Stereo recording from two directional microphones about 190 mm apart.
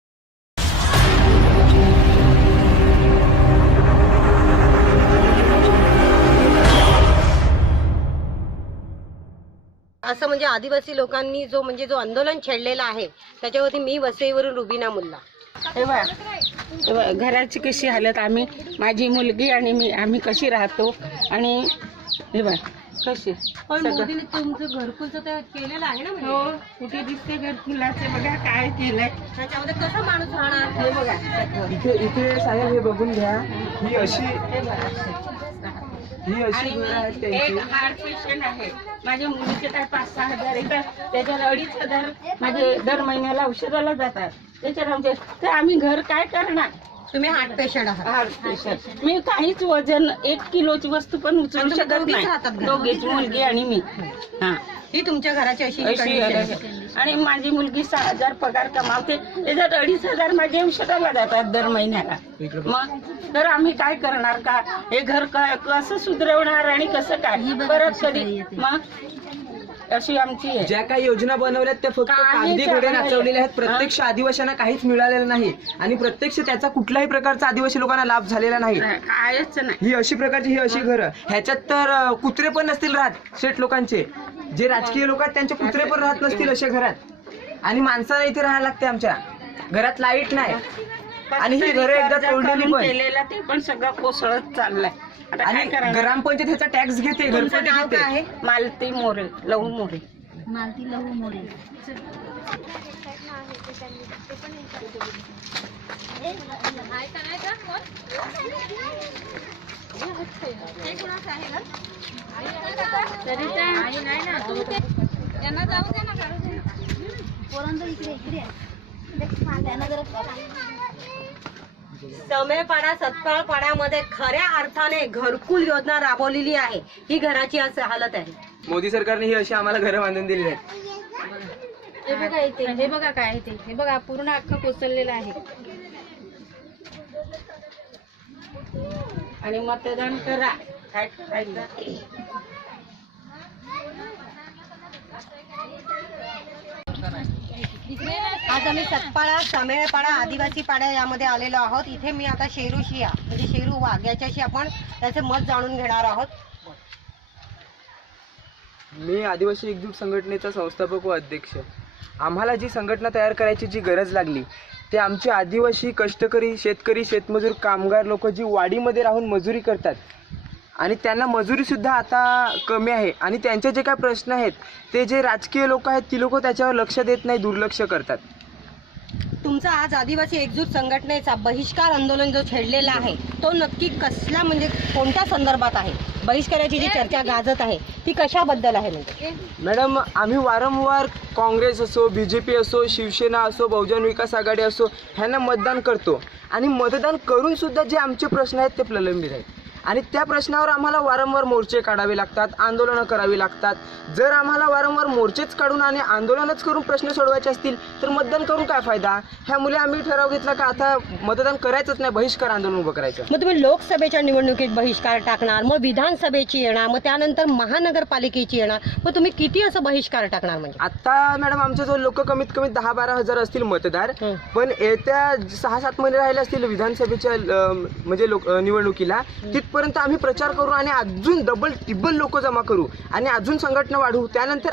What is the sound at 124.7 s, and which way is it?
A man's voice, 10° right (ahead or behind).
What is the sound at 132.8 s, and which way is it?
A woman's voice, 40° left (ahead or behind).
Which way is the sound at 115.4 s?
20° left (ahead or behind).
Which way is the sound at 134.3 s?
55° left (ahead or behind).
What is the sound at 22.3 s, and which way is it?
Speech, 35° right (ahead or behind).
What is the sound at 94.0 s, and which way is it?
Speech, 25° left (ahead or behind).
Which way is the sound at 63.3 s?
5° left (ahead or behind).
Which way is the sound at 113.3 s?
50° left (ahead or behind).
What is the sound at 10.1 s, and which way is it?
A woman's voice, centre (ahead or behind).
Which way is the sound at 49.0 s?
25° left (ahead or behind).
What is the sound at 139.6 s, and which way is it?
A woman's voice, 35° right (ahead or behind).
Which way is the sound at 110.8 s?
40° left (ahead or behind).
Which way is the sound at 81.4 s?
5° left (ahead or behind).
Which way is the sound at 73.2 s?
55° right (ahead or behind).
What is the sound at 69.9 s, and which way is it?
A woman's voice, 10° left (ahead or behind).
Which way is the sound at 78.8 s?
50° left (ahead or behind).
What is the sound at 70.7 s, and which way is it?
Speech, 60° right (ahead or behind).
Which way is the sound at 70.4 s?
10° left (ahead or behind).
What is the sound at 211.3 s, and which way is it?
Speech, centre (ahead or behind).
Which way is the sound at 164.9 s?
5° right (ahead or behind).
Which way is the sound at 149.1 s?
45° right (ahead or behind).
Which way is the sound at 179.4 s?
45° right (ahead or behind).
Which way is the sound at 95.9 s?
25° right (ahead or behind).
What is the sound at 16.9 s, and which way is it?
Speech, 40° right (ahead or behind).